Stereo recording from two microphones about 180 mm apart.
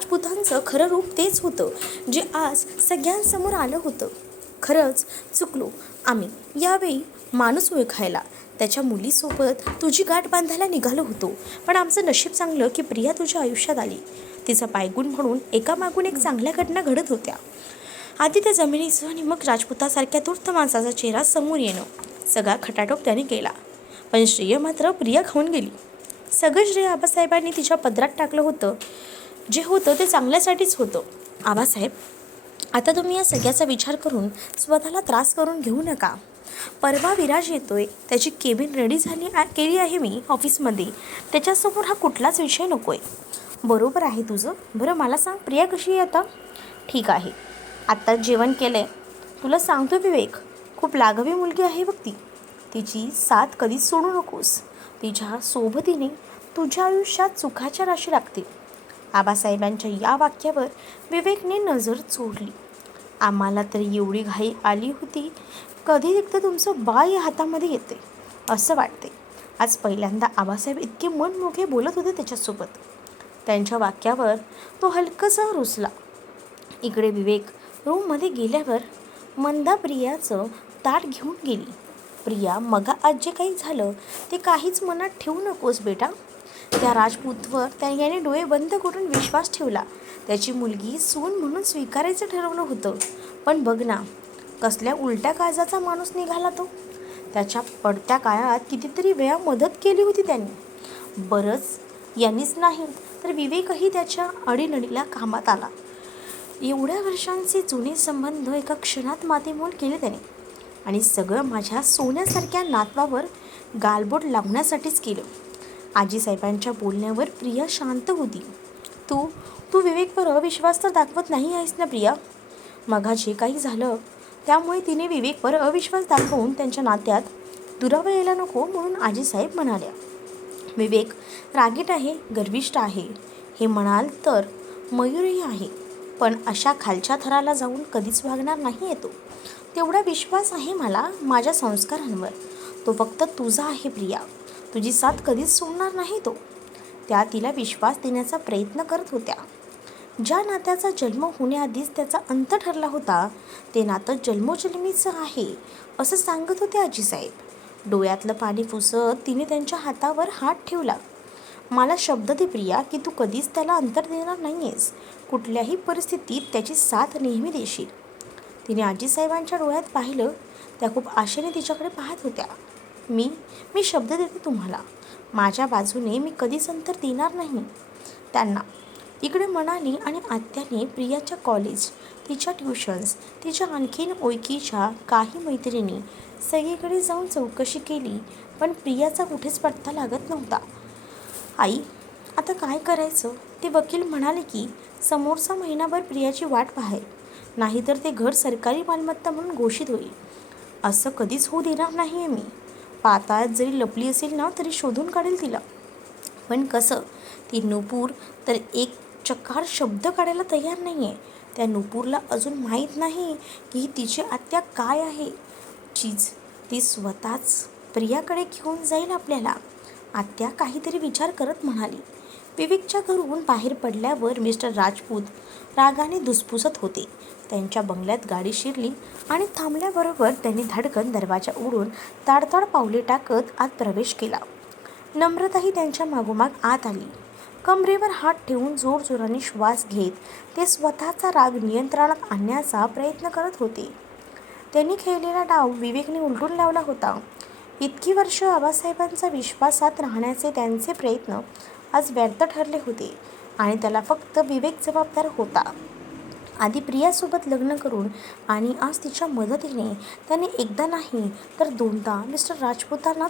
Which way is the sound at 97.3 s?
5° right (ahead or behind).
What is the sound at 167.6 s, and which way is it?
Speech, centre (ahead or behind).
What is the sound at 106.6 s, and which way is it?
A woman's voice, 5° left (ahead or behind).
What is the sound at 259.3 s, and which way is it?
Speech, centre (ahead or behind).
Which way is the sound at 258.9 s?
25° right (ahead or behind).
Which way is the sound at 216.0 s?
5° left (ahead or behind).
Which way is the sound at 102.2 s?
5° left (ahead or behind).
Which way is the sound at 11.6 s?
Centre (ahead or behind).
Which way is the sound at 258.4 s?
Centre (ahead or behind).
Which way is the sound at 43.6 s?
15° left (ahead or behind).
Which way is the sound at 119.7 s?
Centre (ahead or behind).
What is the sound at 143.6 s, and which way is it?
Speech, 5° left (ahead or behind).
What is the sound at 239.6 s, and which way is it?
Speech, 5° left (ahead or behind).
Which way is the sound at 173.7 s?
Centre (ahead or behind).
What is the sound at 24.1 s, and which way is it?
A woman's voice, centre (ahead or behind).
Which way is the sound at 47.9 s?
5° right (ahead or behind).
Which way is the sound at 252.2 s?
Centre (ahead or behind).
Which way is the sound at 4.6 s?
10° left (ahead or behind).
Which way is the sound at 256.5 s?
Centre (ahead or behind).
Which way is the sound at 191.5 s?
5° left (ahead or behind).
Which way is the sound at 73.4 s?
5° right (ahead or behind).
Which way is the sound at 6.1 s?
5° left (ahead or behind).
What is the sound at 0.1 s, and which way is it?
A woman's voice, centre (ahead or behind).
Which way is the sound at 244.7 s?
5° left (ahead or behind).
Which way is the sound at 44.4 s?
Centre (ahead or behind).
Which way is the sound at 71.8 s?
10° right (ahead or behind).